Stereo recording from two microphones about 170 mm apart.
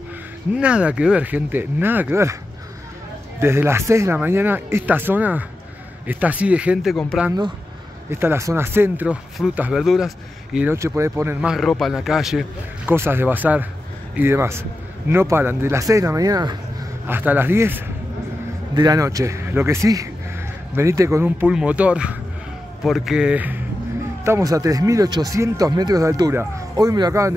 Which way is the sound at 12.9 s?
15° right (ahead or behind).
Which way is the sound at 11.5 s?
Centre (ahead or behind).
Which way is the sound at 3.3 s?
15° right (ahead or behind).